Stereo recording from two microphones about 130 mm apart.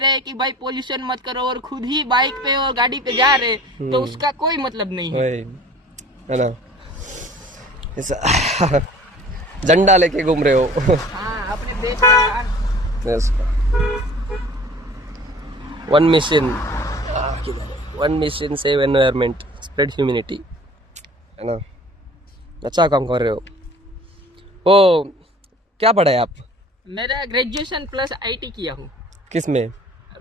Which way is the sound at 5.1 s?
65° right (ahead or behind).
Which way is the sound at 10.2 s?
80° right.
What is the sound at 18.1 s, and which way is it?
Speech, 45° right (ahead or behind).